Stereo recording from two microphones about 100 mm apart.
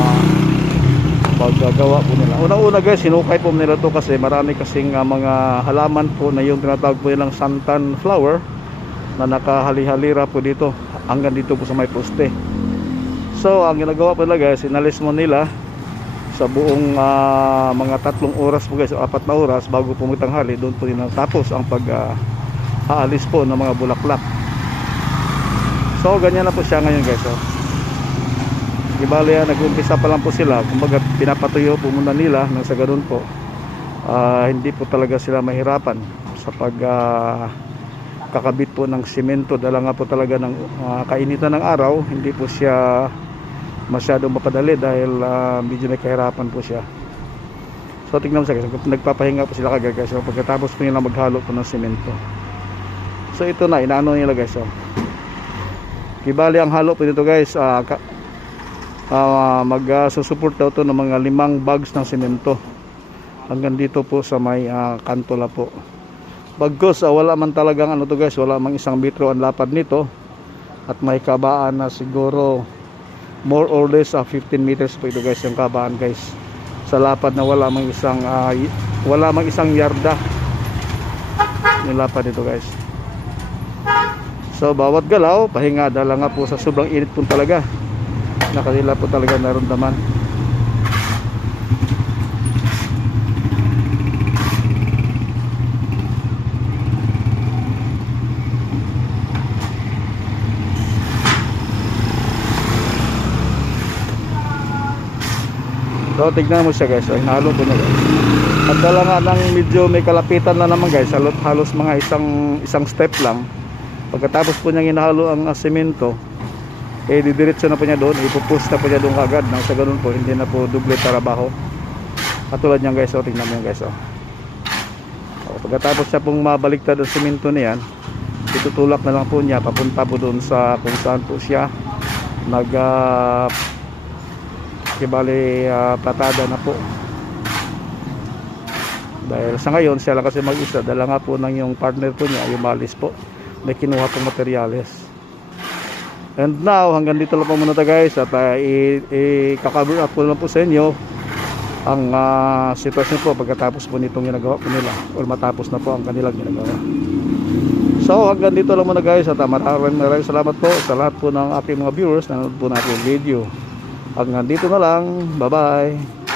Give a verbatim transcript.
paggagawa po nila. Una-una guys, sinukay po nila to kasi marami kasing uh, mga halaman po na yung tinatawag po nilang santan flower na nakahali-halira po dito hanggang dito po sa may poste. So ang ginagawa po nila guys, inalis mo nila sa buong uh, mga tatlong oras po guys, o apat na oras bago po magtanghali. Doon po din tapos ang pag uh, aalis po ng mga bulaklak. So ganyan na po siya ngayon guys. So ibali yan, nag-umpisa pa lang po sila, kumbaga pinapatuyo po muna nila nang sa ganun po uh, hindi po talaga sila mahirapan sa pag uh, kakabit po ng simento. Dala nga po talaga ng uh, kainitan ng araw, hindi po siya masyadong mapadali dahil uh, medyo may kahirapan po siya. So tingnan mo sa guys, nagpapahinga po sila kagad guys, so, pagkatapos po nila maghalo po ng simento. So ito na, inaano nila guys. So ibali ang halo po dito guys, uh, Uh, mag-support uh, daw to ng mga limang bags ng semento hanggang dito po sa may uh, kantola po. Bagkos uh, wala man talagang ano to guys, wala mang isang metro ang lapad nito at may kabaan na siguro more or less uh, fifteen meters po ito guys, yung kabaan guys sa lapad na wala mang isang uh, wala mang isang yarda yung lapad nito guys. So bawat galaw pahinga, dala nga po sa sobrang init po talaga na kanila po talaga naramdaman. So tignan mo siya guys, ay nahalo po na guys. At dala nga ng medyo may kalapitan na naman guys, halos, halos mga isang isang step lang. Pagkatapos po niyang inahalo ang semento, eh didiretso na po niya doon, ipupush na po niya doon kagad nang sa ganun po hindi na po double trabaho. Katulad niyan guys, oh, tingnan mo yan guys. Oh. Oh, pagkatapos siya pong mabaliktad ang simento na yan, itutulak na lang po niya papunta po doon sa kung saan po siya nag uh, kibali uh, platada na po. Dahil sa ngayon siya lang kasi mag-isa, dala nga po ng yung partner po niya, yung malis po, may kinuha pong materyales. And now hanggang dito lang po muna tayo guys, at uh, i-cover up po lang po sa inyo ang uh, sitwasyon po pagkatapos po nitong ginagawa po nila or matapos na po ang kanilang ginagawa. So hanggang dito lang muna guys, at uh, maraming maraming salamat po sa lahat po ng ating mga viewers na nanonood po natin yung video. Hanggang dito na lang, bye bye.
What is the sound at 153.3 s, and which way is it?
Speech, 10° right (ahead or behind).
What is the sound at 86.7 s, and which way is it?
Speech, 10° right (ahead or behind).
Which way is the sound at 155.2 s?
30° right (ahead or behind).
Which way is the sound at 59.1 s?
25° right (ahead or behind).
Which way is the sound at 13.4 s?
10° right (ahead or behind).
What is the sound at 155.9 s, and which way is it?
Speech, 15° right (ahead or behind).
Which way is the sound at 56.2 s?
15° right (ahead or behind).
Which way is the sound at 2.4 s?
15° right (ahead or behind).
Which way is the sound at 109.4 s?
20° right (ahead or behind).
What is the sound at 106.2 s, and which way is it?
Speech, 20° right (ahead or behind).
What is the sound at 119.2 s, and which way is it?
Speech, 15° right (ahead or behind).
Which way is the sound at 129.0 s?
25° right (ahead or behind).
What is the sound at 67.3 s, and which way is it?
Speech, 30° right (ahead or behind).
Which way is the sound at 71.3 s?
35° right (ahead or behind).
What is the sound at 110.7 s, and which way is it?
Speech, 20° right (ahead or behind).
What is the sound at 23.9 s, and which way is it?
Speech, 10° right (ahead or behind).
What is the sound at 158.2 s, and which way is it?
Speech, 30° right (ahead or behind).